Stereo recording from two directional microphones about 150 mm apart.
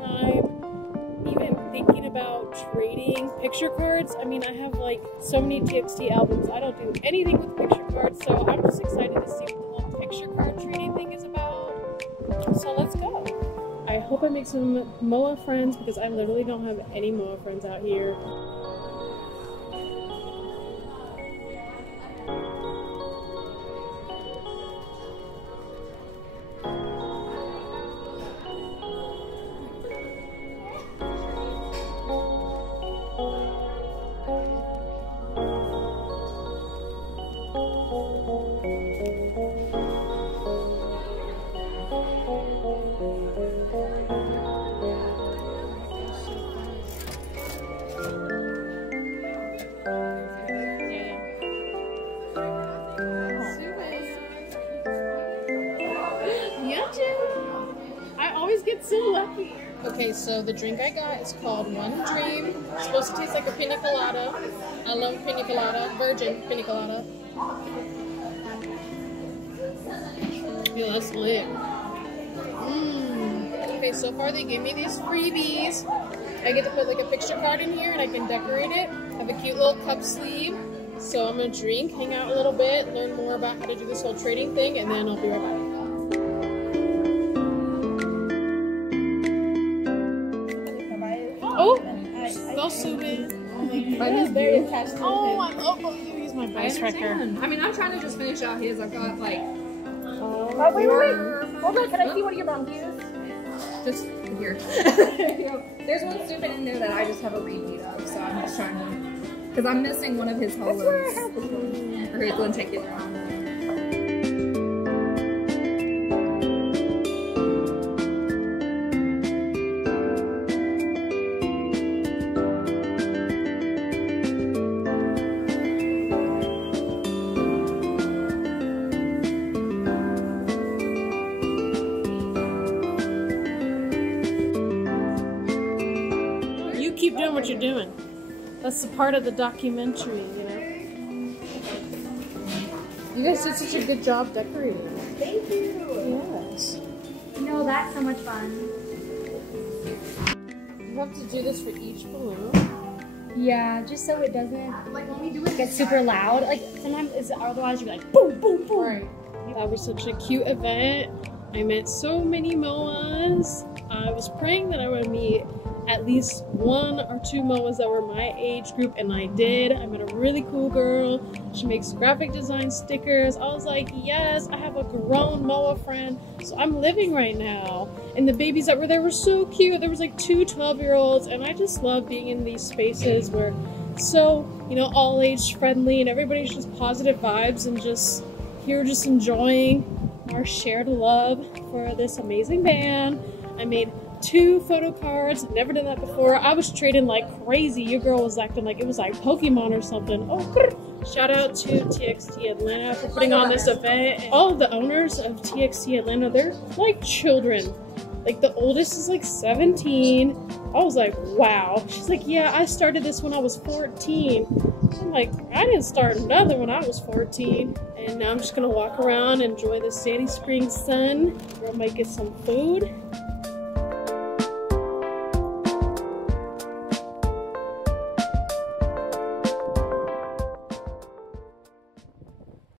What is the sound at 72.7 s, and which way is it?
Music, 45° left (ahead or behind).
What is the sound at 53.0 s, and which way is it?
Music, centre (ahead or behind).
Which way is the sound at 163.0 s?
45° left (ahead or behind).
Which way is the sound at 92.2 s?
5° right (ahead or behind).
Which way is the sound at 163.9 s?
45° left (ahead or behind).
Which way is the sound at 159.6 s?
45° left (ahead or behind).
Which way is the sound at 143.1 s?
25° right (ahead or behind).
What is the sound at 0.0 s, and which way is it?
Music, 45° left (ahead or behind).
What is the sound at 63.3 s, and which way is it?
Speech, 45° left (ahead or behind).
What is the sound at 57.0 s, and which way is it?
Music, 55° left (ahead or behind).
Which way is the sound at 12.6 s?
40° left (ahead or behind).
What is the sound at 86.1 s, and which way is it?
Music, centre (ahead or behind).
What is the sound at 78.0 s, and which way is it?
Speech, 20° right (ahead or behind).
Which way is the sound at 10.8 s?
45° left (ahead or behind).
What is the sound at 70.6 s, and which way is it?
Speech, 50° left (ahead or behind).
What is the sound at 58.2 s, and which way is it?
Music, 60° left (ahead or behind).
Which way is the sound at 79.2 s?
50° left (ahead or behind).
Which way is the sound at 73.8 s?
55° left (ahead or behind).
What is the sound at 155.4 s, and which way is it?
A woman's voice, 55° left (ahead or behind).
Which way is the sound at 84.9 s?
45° left (ahead or behind).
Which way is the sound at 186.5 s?
45° left (ahead or behind).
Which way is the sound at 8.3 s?
50° left (ahead or behind).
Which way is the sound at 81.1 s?
45° left (ahead or behind).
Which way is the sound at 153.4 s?
90° left.